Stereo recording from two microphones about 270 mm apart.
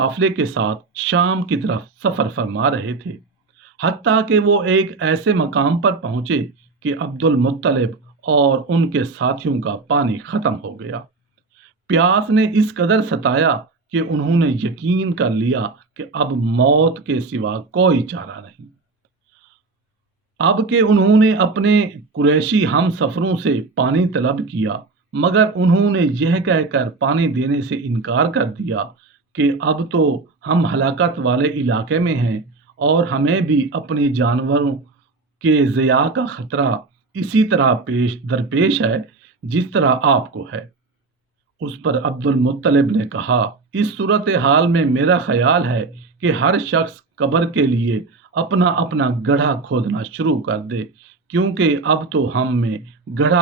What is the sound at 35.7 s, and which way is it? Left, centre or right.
Speech, right.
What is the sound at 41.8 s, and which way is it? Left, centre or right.
Speech, right.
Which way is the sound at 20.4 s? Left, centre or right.
Right.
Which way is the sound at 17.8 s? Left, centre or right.
Right.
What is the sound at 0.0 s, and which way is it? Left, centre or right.
Speech, right.